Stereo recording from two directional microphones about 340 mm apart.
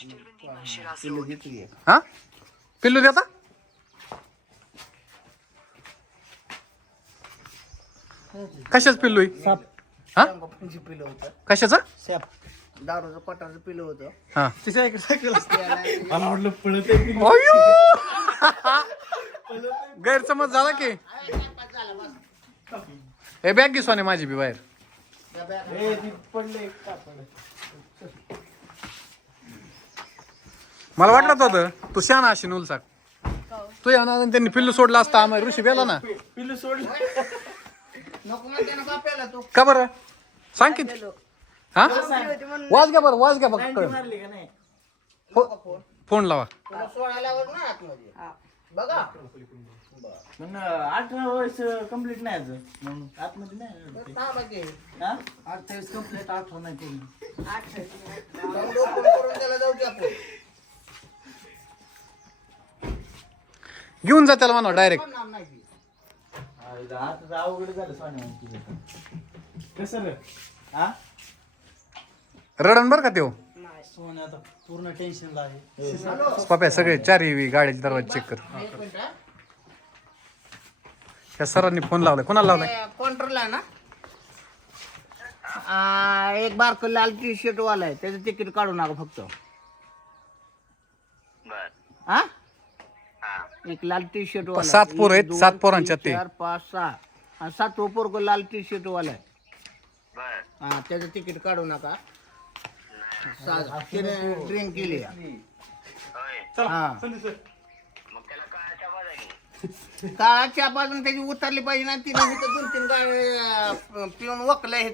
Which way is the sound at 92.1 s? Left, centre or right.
Centre.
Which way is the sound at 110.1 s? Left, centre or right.
Centre.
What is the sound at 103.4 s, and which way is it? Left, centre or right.
Speech, left.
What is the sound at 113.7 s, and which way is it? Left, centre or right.
Speech, centre.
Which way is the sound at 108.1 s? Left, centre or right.
Left.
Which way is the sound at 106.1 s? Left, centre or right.
Centre.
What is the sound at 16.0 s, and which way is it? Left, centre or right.
Speech, centre.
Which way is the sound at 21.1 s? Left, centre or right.
Centre.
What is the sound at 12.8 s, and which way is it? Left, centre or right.
Speech, centre.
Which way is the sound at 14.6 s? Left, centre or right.
Centre.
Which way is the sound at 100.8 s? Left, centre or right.
Left.